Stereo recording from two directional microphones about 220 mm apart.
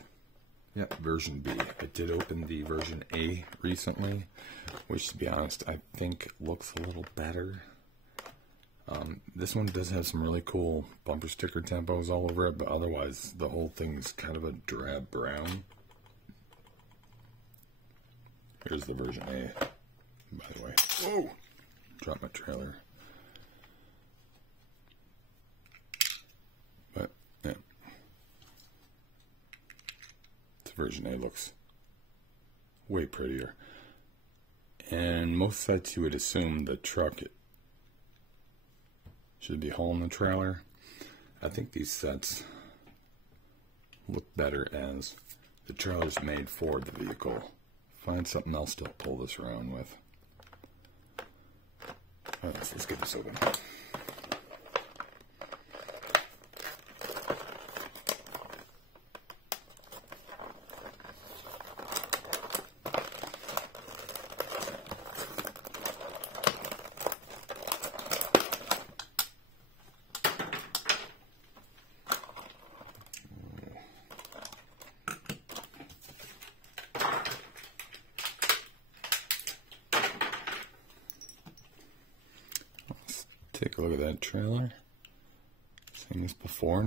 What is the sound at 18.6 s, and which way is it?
Speech, 35° right (ahead or behind).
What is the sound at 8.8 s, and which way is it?
Speech, 45° right (ahead or behind).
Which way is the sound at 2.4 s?
50° right (ahead or behind).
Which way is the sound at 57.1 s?
20° right (ahead or behind).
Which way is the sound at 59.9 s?
20° right (ahead or behind).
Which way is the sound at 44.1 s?
45° right (ahead or behind).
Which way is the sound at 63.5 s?
15° right (ahead or behind).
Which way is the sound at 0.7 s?
50° right (ahead or behind).